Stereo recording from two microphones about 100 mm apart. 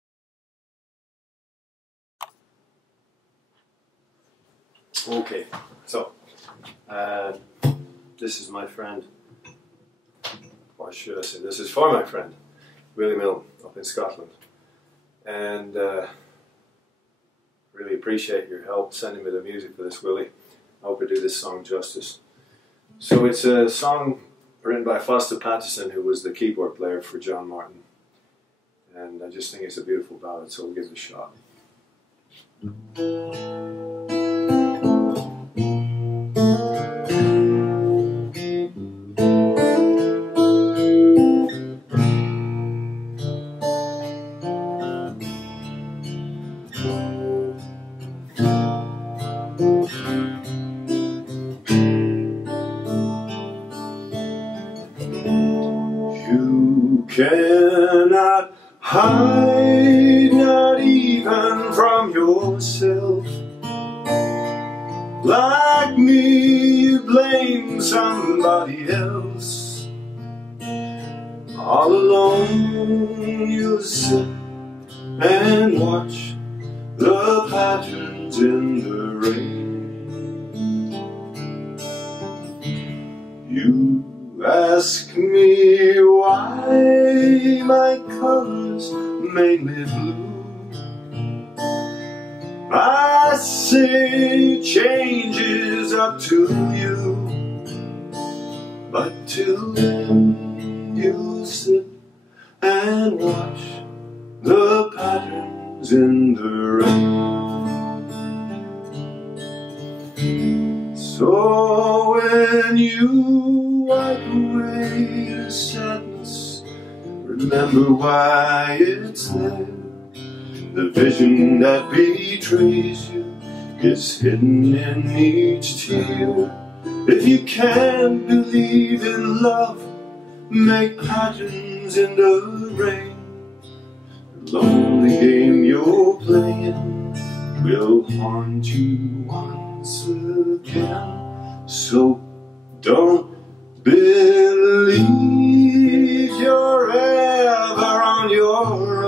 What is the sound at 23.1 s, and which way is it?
Speech, centre (ahead or behind).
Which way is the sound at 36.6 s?
10° left (ahead or behind).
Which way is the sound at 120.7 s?
10° left (ahead or behind).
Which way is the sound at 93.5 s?
Centre (ahead or behind).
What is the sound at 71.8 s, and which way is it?
Music, 10° left (ahead or behind).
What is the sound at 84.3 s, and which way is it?
Music, centre (ahead or behind).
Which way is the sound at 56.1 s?
5° left (ahead or behind).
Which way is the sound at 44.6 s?
5° left (ahead or behind).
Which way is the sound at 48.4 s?
10° left (ahead or behind).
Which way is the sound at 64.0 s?
5° left (ahead or behind).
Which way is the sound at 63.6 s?
15° left (ahead or behind).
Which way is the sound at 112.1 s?
Centre (ahead or behind).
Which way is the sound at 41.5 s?
5° left (ahead or behind).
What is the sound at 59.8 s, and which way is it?
Music, 5° left (ahead or behind).